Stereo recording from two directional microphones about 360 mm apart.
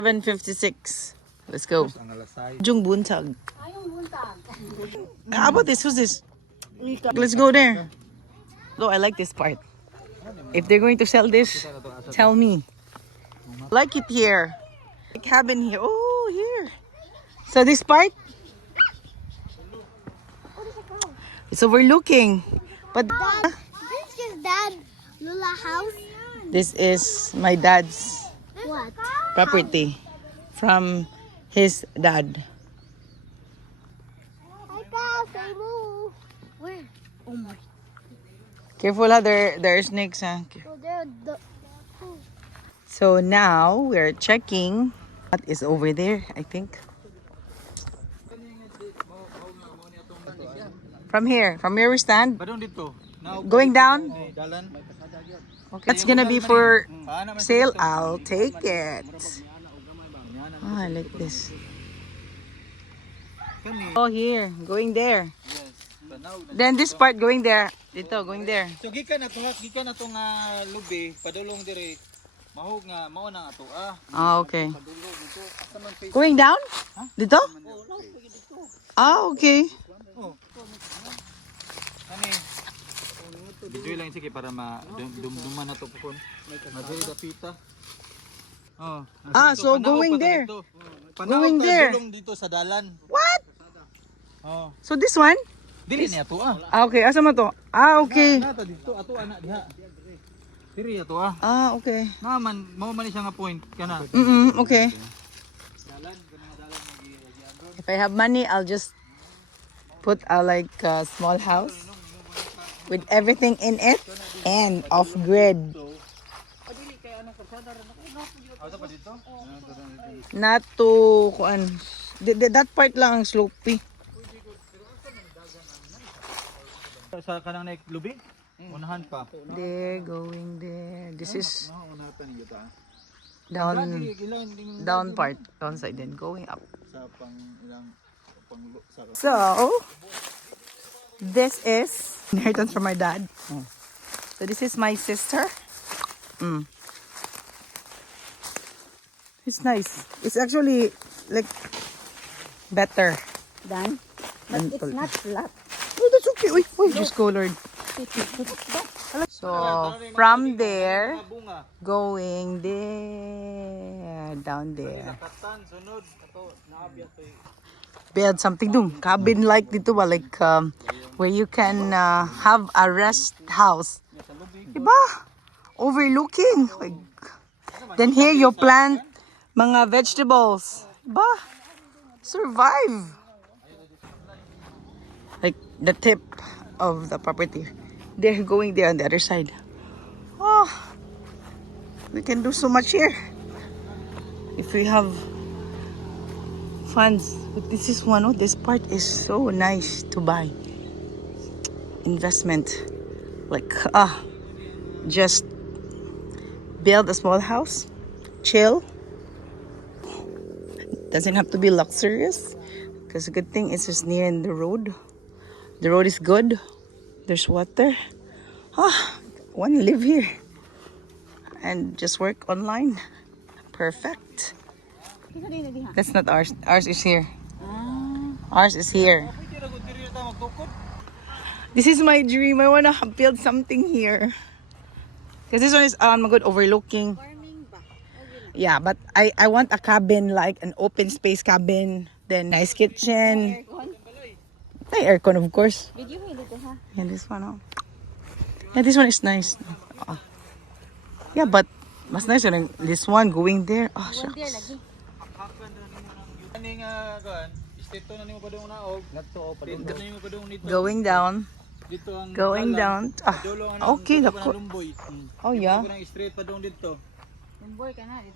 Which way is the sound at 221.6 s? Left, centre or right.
Centre.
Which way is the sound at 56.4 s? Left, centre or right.
Centre.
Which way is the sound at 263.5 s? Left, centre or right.
Right.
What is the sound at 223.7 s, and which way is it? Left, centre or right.
Speech, centre.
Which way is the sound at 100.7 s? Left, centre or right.
Centre.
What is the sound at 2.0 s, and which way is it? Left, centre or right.
Speech, right.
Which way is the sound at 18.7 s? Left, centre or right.
Left.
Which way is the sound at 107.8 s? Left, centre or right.
Centre.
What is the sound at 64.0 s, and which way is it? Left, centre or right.
Speech, centre.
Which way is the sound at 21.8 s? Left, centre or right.
Right.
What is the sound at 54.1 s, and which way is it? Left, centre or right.
Speech, centre.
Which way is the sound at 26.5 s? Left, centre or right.
Centre.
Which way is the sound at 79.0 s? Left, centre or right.
Centre.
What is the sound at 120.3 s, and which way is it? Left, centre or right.
Speech, centre.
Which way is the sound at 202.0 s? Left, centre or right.
Centre.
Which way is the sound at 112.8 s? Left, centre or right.
Centre.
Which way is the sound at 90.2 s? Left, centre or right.
Left.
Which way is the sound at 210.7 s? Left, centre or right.
Centre.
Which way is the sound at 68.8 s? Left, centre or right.
Left.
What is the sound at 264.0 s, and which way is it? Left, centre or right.
Speech, right.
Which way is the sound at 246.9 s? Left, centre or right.
Centre.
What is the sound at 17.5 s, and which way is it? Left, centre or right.
Speech, centre.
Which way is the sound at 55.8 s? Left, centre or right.
Centre.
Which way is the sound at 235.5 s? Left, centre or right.
Centre.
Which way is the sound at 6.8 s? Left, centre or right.
Centre.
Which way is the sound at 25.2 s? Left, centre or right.
Centre.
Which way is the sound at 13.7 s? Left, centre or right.
Centre.